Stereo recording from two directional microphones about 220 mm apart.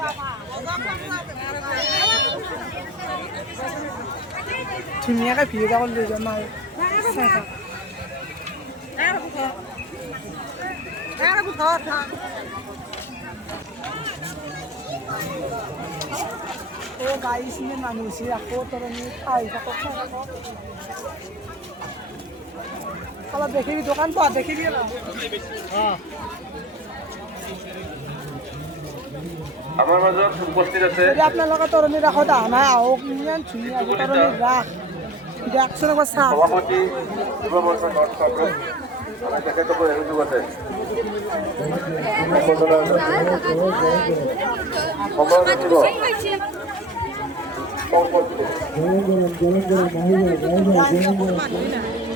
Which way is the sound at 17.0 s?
10° left (ahead or behind).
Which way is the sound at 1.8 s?
55° right (ahead or behind).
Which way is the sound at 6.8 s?
45° left (ahead or behind).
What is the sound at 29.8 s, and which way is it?
A man's voice, 50° right (ahead or behind).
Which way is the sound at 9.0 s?
40° left (ahead or behind).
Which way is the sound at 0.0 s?
20° right (ahead or behind).